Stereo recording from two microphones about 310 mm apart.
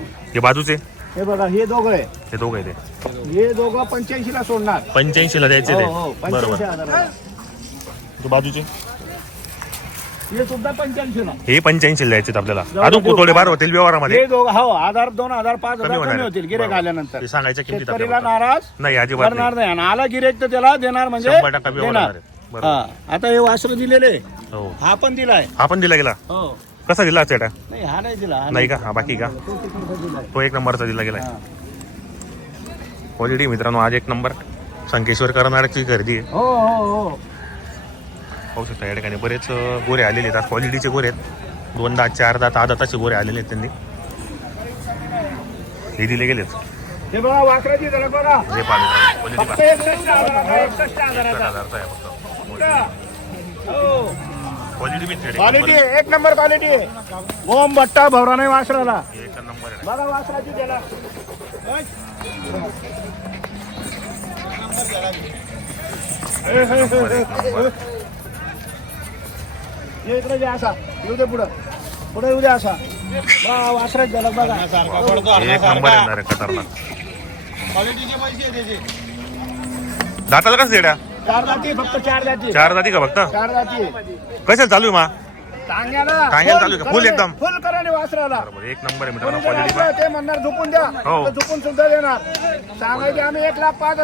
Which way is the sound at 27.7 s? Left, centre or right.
Right.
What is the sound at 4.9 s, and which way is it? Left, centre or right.
A man's voice, centre.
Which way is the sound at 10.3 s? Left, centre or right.
Centre.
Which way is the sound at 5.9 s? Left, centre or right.
Centre.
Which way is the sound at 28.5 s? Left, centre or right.
Centre.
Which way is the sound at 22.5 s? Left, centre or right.
Centre.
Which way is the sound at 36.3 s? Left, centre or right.
Centre.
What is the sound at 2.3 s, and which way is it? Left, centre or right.
Speech, centre.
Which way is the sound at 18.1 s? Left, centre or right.
Centre.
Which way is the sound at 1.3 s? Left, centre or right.
Centre.